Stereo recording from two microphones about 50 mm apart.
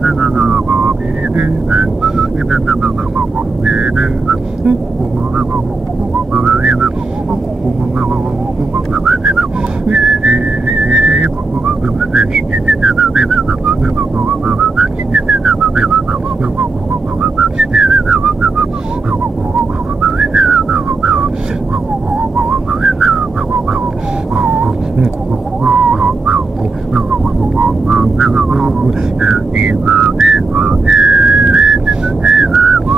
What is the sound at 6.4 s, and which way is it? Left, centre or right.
Music, centre.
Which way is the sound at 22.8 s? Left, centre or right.
Centre.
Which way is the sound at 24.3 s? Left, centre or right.
Centre.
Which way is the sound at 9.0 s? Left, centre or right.
Centre.